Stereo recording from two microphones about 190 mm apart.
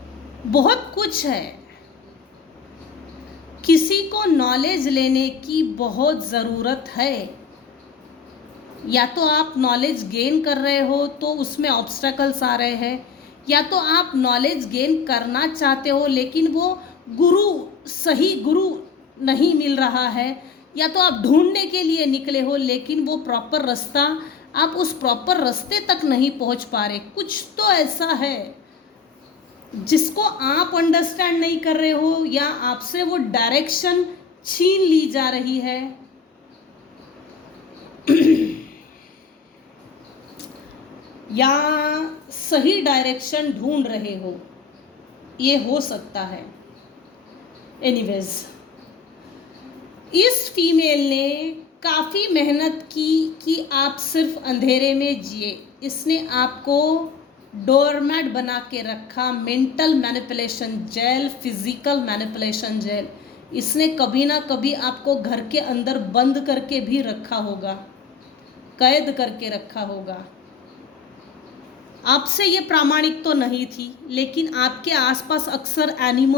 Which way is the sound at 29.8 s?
55° left (ahead or behind).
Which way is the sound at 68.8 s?
55° left (ahead or behind).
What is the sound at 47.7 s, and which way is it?
A woman's voice, 55° left (ahead or behind).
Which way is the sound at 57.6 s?
55° left (ahead or behind).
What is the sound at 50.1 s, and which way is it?
A woman's voice, 55° left (ahead or behind).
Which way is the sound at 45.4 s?
50° left (ahead or behind).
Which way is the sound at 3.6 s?
50° left (ahead or behind).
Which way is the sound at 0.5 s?
50° left (ahead or behind).